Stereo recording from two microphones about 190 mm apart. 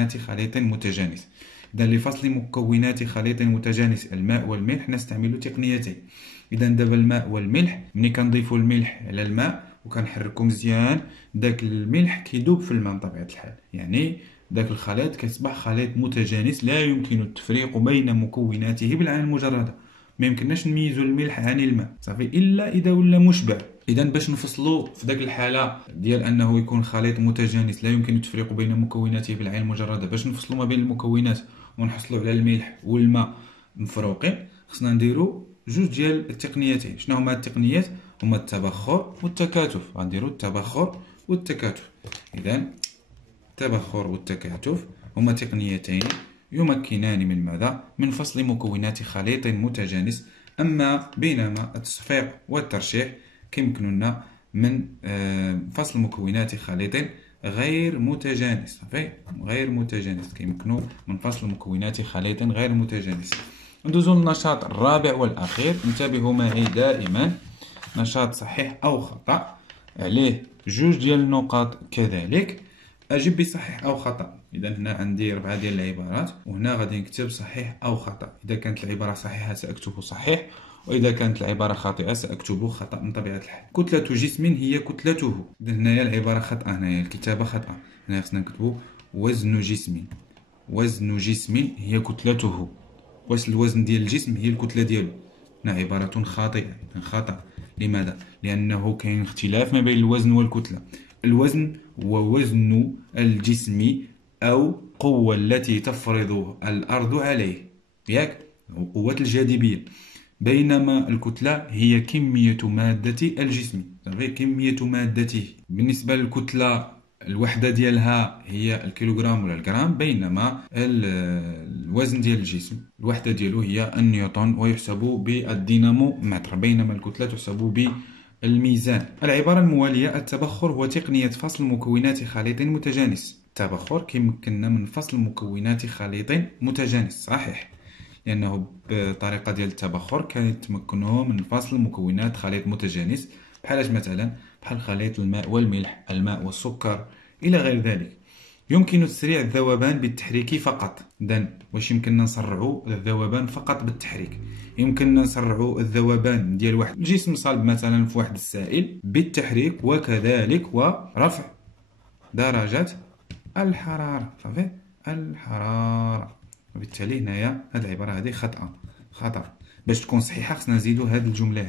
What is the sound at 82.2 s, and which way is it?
Speech, 50° left (ahead or behind).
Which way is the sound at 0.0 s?
50° left (ahead or behind).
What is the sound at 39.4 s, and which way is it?
Speech, 35° left (ahead or behind).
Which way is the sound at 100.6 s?
55° left (ahead or behind).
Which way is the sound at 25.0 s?
45° left (ahead or behind).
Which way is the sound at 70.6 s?
40° left (ahead or behind).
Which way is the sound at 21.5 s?
50° left (ahead or behind).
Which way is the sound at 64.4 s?
25° left (ahead or behind).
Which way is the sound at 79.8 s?
35° left (ahead or behind).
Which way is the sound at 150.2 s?
50° left (ahead or behind).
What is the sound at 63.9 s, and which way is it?
Speech, 30° left (ahead or behind).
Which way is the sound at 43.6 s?
60° left (ahead or behind).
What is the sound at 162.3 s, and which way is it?
Speech, 50° left (ahead or behind).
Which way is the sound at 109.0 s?
55° left (ahead or behind).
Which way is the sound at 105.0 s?
35° left (ahead or behind).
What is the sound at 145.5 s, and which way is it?
Speech, 30° left (ahead or behind).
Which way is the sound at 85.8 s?
55° left (ahead or behind).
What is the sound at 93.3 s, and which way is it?
A man's voice, 55° left (ahead or behind).